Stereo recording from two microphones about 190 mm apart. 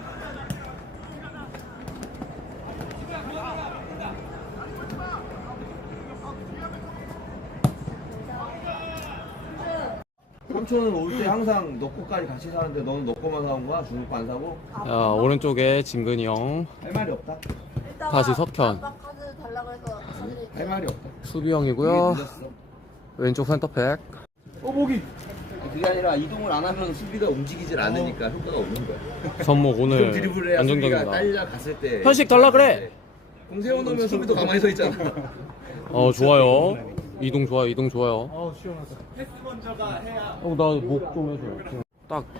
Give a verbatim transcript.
삼촌은 올 때 항상 너 거까지 같이 사는데 너는 너 거만 사온 거야? 중국 거 안 사고? 야, 오른쪽에 진근이 형. 할 말이 없다. 다시 석현. 카드 달라고 해서 할 말이 없다. 수비 형이고요. 왼쪽 센터백. 어, 보기. 그게 아니라 이동을 안 하면 수비가 움직이질 않으니까 어. 효과가 없는 거야. 선목 오늘 안정적이다. 딸려 갔을 때 현식 달라 그래. 공 세워놓으면 수비도 가만히 서 있잖아. 어, 좋아요. 이동 좋아요. 이동 좋아요. 어, 시원하다. 패스 먼저가 해야. 어, 나 목 좀 해줘. 딱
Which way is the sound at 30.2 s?
55° left (ahead or behind).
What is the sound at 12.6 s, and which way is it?
A man's voice, 50° left (ahead or behind).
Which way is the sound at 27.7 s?
60° left (ahead or behind).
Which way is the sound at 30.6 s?
40° left (ahead or behind).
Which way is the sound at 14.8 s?
35° left (ahead or behind).